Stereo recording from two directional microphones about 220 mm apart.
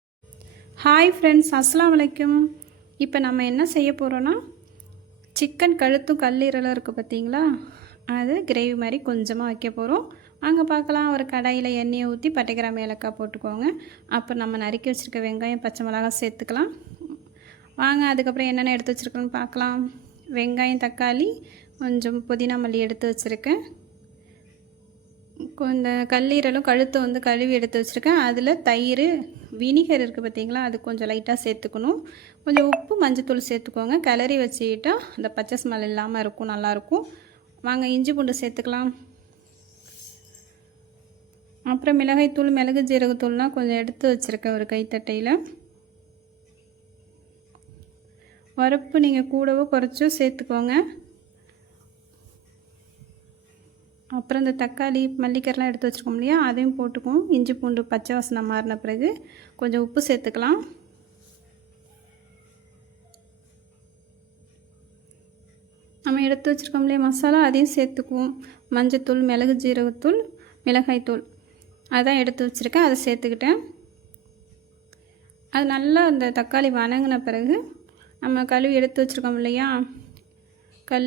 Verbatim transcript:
Hi friends, அஸ்ஸலாமு அலைக்கும். இப்போ நம்ம என்ன செய்ய போகிறோன்னா, சிக்கன் கழுத்தும் கல்லீரலும் இருக்குது பார்த்தீங்களா, அது கிரேவி மாதிரி கொஞ்சமாக வைக்க போகிறோம். அங்கே பார்க்கலாம், ஒரு கடாயில் எண்ணெயை ஊற்றி பட்டை கிராம்பு ஏலக்காய் போட்டுக்கோங்க. அப்போ நம்ம நறுக்கி வச்சுருக்க வெங்காயம் பச்சை மிளகாய் சேர்த்துக்கலாம். வாங்க அதுக்கப்புறம் என்னென்ன எடுத்து வச்சுருக்கோன்னு பார்க்கலாம். வெங்காயம், தக்காளி, கொஞ்சம் புதினா மல்லி எடுத்து வச்சுருக்கேன். கொஞ்சம் கல்லீரலும் கழுத்தை வந்து கழுவி எடுத்து வச்சுருக்கேன். அதில் தயிர், வினிகர் இருக்குது பார்த்தீங்களா, அது கொஞ்சம் லைட்டாக சேர்த்துக்கணும். கொஞ்சம் உப்பு, மஞ்சத்தூள் சேர்த்துக்கோங்க. கிளறி வச்சுக்கிட்டால் அந்த பச்சை ஸ்மெல் இல்லாமல் இருக்கும், நல்லாயிருக்கும். வாங்க இஞ்சி பூண்டு சேர்த்துக்கலாம். அப்புறம் மிளகாய்த்தூள், மிளகு ஜீரகத்தூள்னால் கொஞ்சம் எடுத்து வச்சுருக்கேன் ஒரு கைத்தட்டையில். உரப்பு நீங்கள் கூடவோ குறைச்சோ சேர்த்துக்கோங்க. அப்புறம் இந்த தக்காளி, மல்லிக்கரெலாம் எடுத்து வச்சுருக்கோம் இல்லையா, அதையும் போட்டுக்குவோம். இஞ்சி பூண்டு பச்சை வாசனை மாறின பிறகு கொஞ்சம் உப்பு சேர்த்துக்கலாம். நம்ம எடுத்து வச்சுருக்கோம் இல்லையா மசாலா, அதையும் சேர்த்துக்குவோம். மஞ்சத்தூள், மிளகு ஜீரகத்தூள், மிளகாய்த்தூள் அதான் எடுத்து வச்சுருக்கேன், அதை சேர்த்துக்கிட்டேன். அது நல்லா அந்த தக்காளி வணங்கின பிறகு நம்ம கழுவி எடுத்து வச்சுருக்கோம் இல்லையா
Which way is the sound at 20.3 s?
45° right (ahead or behind).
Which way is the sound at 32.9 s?
45° right (ahead or behind).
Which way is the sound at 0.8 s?
45° right (ahead or behind).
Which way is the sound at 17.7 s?
45° right (ahead or behind).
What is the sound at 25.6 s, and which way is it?
A woman's voice, 45° right (ahead or behind).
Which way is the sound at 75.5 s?
45° right (ahead or behind).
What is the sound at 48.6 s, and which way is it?
A woman's voice, 45° right (ahead or behind).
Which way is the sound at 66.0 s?
45° right (ahead or behind).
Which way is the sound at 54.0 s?
45° right (ahead or behind).